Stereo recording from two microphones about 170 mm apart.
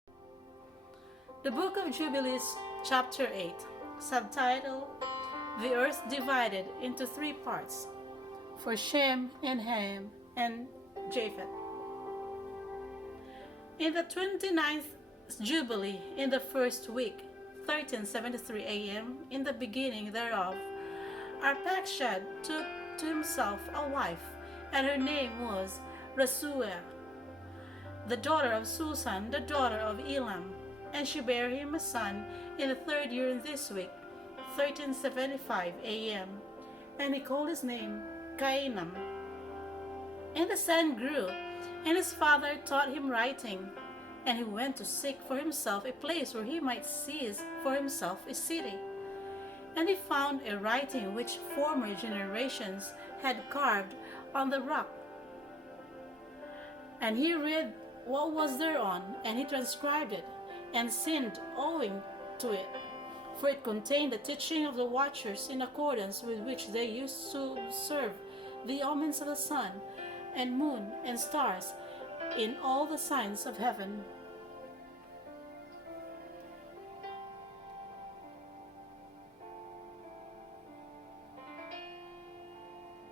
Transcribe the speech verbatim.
The Book of Jubilees, Chapter eight, Subtitle, The Earth Divided into Three Parts, for Shem and Ham and Japheth. In the twenty-ninth Jubilee, in the first week, thirteen seventy-three A M, in the beginning thereof, Arpachshad took to himself a wife, and her name was Rasuah, the daughter of Susan, the daughter of Elam. And she bare him a son in the third year in this week, thirteen seventy-five A M, and he called his name Cainam. And the son grew, and his father taught him writing, and he went to seek for himself a place where he might seize for himself a city. And he found a writing which former generations had carved on the rock. And he read what was thereon, and he transcribed it, and sinned owing to it, for it contained the teaching of the watchers, in accordance with which they used to observe the omens of the sun and moon and stars in all the signs of heaven.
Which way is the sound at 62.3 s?
30° right (ahead or behind).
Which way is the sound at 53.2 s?
15° right (ahead or behind).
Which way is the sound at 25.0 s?
10° right (ahead or behind).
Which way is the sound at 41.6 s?
5° left (ahead or behind).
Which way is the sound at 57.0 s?
20° right (ahead or behind).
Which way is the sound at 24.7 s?
Centre (ahead or behind).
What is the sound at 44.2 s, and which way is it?
A woman's voice, 10° left (ahead or behind).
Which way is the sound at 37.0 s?
15° right (ahead or behind).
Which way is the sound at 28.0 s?
Centre (ahead or behind).